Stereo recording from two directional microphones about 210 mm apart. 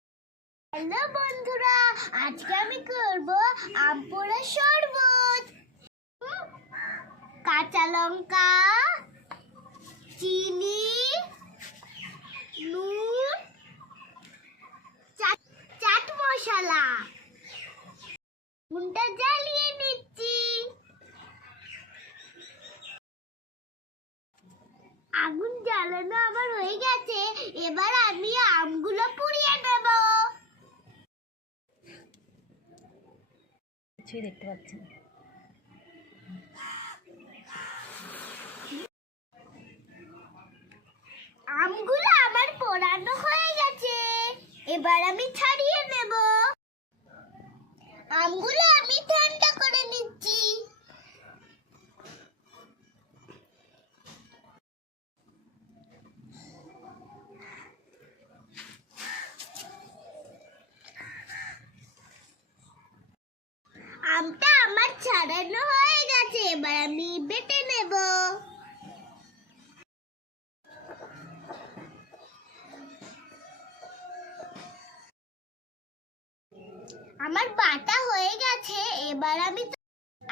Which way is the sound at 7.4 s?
5° right (ahead or behind).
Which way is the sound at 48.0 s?
25° right (ahead or behind).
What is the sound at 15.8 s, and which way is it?
A child's voice, 5° right (ahead or behind).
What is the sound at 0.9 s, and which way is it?
A child's voice, 10° right (ahead or behind).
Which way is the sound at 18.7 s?
5° right (ahead or behind).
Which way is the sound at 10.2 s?
Centre (ahead or behind).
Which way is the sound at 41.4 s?
10° right (ahead or behind).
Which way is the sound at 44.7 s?
5° right (ahead or behind).